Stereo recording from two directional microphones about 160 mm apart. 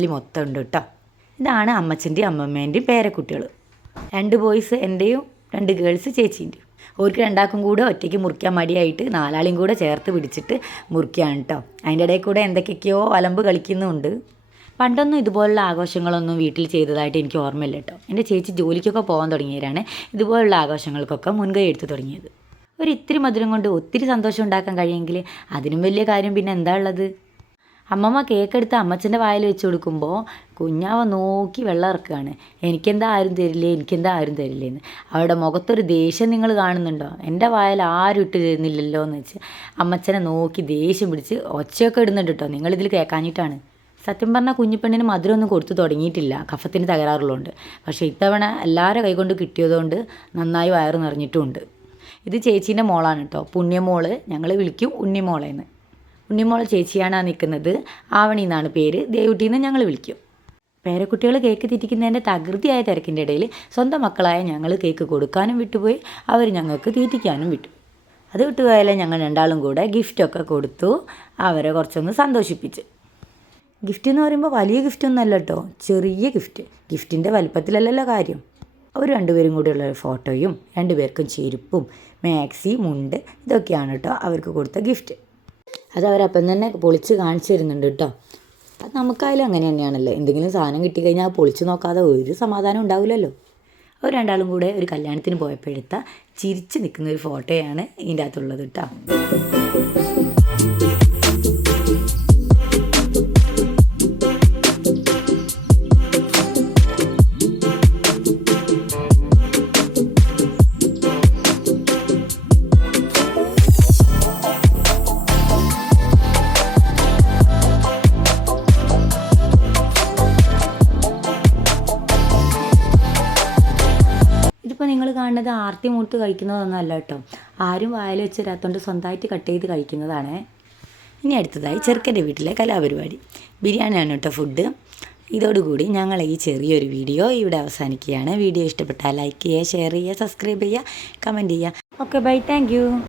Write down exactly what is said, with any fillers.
മൊത്തം ഉണ്ട് കേട്ടോ. ഇതാണ് അമ്മച്ചൻ്റെയും അമ്മമ്മേൻ്റെയും പേരക്കുട്ടികൾ. രണ്ട് ബോയ്സ് എൻ്റെയും രണ്ട് ഗേൾസ് ചേച്ചീൻ്റെയും. അവർക്ക് രണ്ടാക്കും കൂടെ ഒറ്റയ്ക്ക് മുറിക്കാൻ മടിയായിട്ട് നാലാളെയും കൂടെ ചേർത്ത് പിടിച്ചിട്ട് മുറിക്കുകയാണ് കേട്ടോ. അതിൻ്റെ ഇടയിൽ കൂടെ എന്തൊക്കെയൊക്കെയോ അലമ്പ് കളിക്കുന്നുമുണ്ട്. പണ്ടൊന്നും ഇതുപോലുള്ള ആഘോഷങ്ങളൊന്നും വീട്ടിൽ ചെയ്തതായിട്ട് എനിക്ക് ഓർമ്മയില്ല കേട്ടോ. എൻ്റെ ചേച്ചി ജോലിക്കൊക്കെ പോകാൻ തുടങ്ങിയവരാണ് ഇതുപോലുള്ള ആഘോഷങ്ങൾക്കൊക്കെ മുൻകൈ എടുത്ത് തുടങ്ങിയത്. ഒരു ഇത്തിരി മധുരം കൊണ്ട് ഒത്തിരി സന്തോഷം ഉണ്ടാക്കാൻ കഴിയുമെങ്കിൽ അതിനും വലിയ കാര്യം പിന്നെ എന്താ ഉള്ളത്. അമ്മമ്മ കേക്കെടുത്ത് അമ്മച്ചൻ്റെ വായിൽ വെച്ച് കൊടുക്കുമ്പോൾ കുഞ്ഞാവ നോക്കി വെള്ളം ഇറക്കുകയാണ്. എനിക്കെന്താ ആരും തരില്ലേ എനിക്കെന്താ ആരും തരില്ലേന്ന്. അവരുടെ മുഖത്തൊരു ദേഷ്യം നിങ്ങൾ കാണുന്നുണ്ടോ? എൻ്റെ വായിൽ ആരും ഇട്ട് തരുന്നില്ലല്ലോ എന്ന് വെച്ച് അമ്മച്ചനെ നോക്കി ദേഷ്യം പിടിച്ച് ഒച്ചയൊക്കെ ഇടുന്നുണ്ട് കേട്ടോ. നിങ്ങളിതിൽ കേൾക്കാഞ്ഞിട്ടാണ്. സത്യം പറഞ്ഞാൽ കുഞ്ഞിപ്പെണ്ണിന് മധുരമൊന്നും കൊടുത്തു തുടങ്ങിയിട്ടില്ല, കഫത്തിന് തകരാറുള്ളതുകൊണ്ട്. പക്ഷേ ഇത്തവണ എല്ലാവരും കൈകൊണ്ട് കിട്ടിയതുകൊണ്ട് നന്നായി വയറ് നിറഞ്ഞിട്ടുമുണ്ട്. ഇത് ചേച്ചീൻ്റെ മോളാണ് കേട്ടോ, പുണ്യമോള്. ഞങ്ങൾ വിളിക്കും ഉണ്ണിമോളേന്ന്. ഉണ്ണിമോളെ ചേച്ചിയാണ് നിൽക്കുന്നത്. ആവണി എന്നാണ് പേര്. ദേവുട്ടിന്ന് ഞങ്ങൾ വിളിക്കും. പേരക്കുട്ടികൾ കേക്ക് തീറ്റിക്കുന്നതിൻ്റെ തകൃതിയായ തിരക്കിൻ്റെ ഇടയിൽ സ്വന്തം മക്കളായ ഞങ്ങൾ കേക്ക് കൊടുക്കാനും വിട്ടുപോയി, അവർ ഞങ്ങൾക്ക് തീറ്റിക്കാനും വിട്ടു. അത് വിട്ടുപോയാലേ ഞങ്ങൾ രണ്ടാളും കൂടെ ഗിഫ്റ്റൊക്കെ കൊടുത്തു അവരെ കുറച്ചൊന്ന് സന്തോഷിപ്പിച്ച്. ഗിഫ്റ്റ് എന്ന് പറയുമ്പോൾ വലിയ ഗിഫ്റ്റൊന്നുമല്ല കേട്ടോ, ചെറിയ ഗിഫ്റ്റ്. ഗിഫ്റ്റിൻ്റെ വലുപ്പത്തിലല്ലല്ലോ കാര്യം. അവർ രണ്ടുപേരും കൂടിയുള്ള ഫോട്ടോയും രണ്ടുപേർക്കും ചെരുപ്പും മാക്സി മുണ്ട് ഇതൊക്കെയാണ് കേട്ടോ അവർക്ക് കൊടുത്ത ഗിഫ്റ്റ്. അത് അവരപ്പം തന്നെ പൊളിച്ച് കാണിച്ചു തരുന്നുണ്ട് കേട്ടോ. അത് നമുക്കായാലും അങ്ങനെ തന്നെയാണല്ലോ, എന്തെങ്കിലും സാധനം കിട്ടിക്കഴിഞ്ഞാൽ അത് പൊളിച്ച് നോക്കാതെ ഒരു സമാധാനം ഉണ്ടാവില്ലല്ലോ. അവർ രണ്ടാളും കൂടെ ഒരു കല്യാണത്തിന് പോയപ്പോഴെടുത്ത ചിരിച്ച് നിൽക്കുന്ന ഒരു ഫോട്ടോയാണ് ഇതിൻ്റെ അകത്തുള്ളത് കേട്ടോ. നിങ്ങൾ കാണുന്നത് ആർത്തി മൂത്ത് കഴിക്കുന്നതൊന്നുമല്ല കേട്ടോ, ആരും വായിൽ വെച്ച് തരാത്തോണ്ട് സ്വന്തമായിട്ട് കട്ട് ചെയ്ത് കഴിക്കുന്നതാണ്. ഇനി അടുത്തതായി ചെറുക്കൻ്റെ വീട്ടിലെ കലാപരിപാടി ബിരിയാണിയാണ് കേട്ടോ ഫുഡ്. ഇതോടുകൂടി ഞങ്ങൾ ഈ ചെറിയൊരു വീഡിയോ ഇവിടെ അവസാനിക്കുകയാണ്. വീഡിയോ ഇഷ്ടപ്പെട്ടാൽ ലൈക്ക് ചെയ്യുക, ഷെയർ ചെയ്യുക, സബ്സ്ക്രൈബ് ചെയ്യുക, കമൻറ്റ് ചെയ്യുക. Okay bye, thank you.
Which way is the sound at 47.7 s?
5° right (ahead or behind).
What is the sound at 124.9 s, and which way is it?
A woman's voice, 10° right (ahead or behind).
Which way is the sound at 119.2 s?
Centre (ahead or behind).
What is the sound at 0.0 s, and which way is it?
A woman's voice, 10° right (ahead or behind).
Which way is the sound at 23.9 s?
Centre (ahead or behind).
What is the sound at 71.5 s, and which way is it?
Speech, 10° right (ahead or behind).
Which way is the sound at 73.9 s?
15° right (ahead or behind).